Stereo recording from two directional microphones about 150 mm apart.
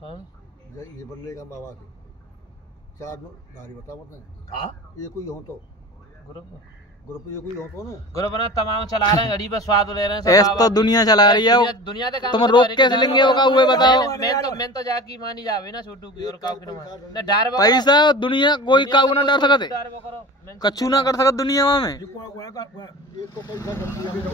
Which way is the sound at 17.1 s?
25° left (ahead or behind).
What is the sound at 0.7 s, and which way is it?
Speech, 20° left (ahead or behind).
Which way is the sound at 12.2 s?
30° left (ahead or behind).